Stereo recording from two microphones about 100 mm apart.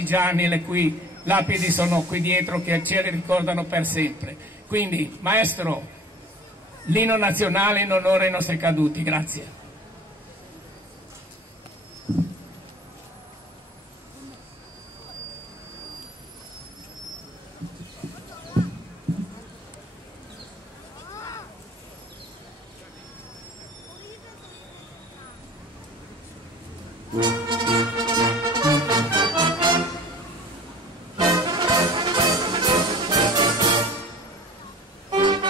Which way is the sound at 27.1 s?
50° right (ahead or behind).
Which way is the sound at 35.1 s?
50° right (ahead or behind).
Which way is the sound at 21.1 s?
35° left (ahead or behind).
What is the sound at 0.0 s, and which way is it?
A man's voice, 20° right (ahead or behind).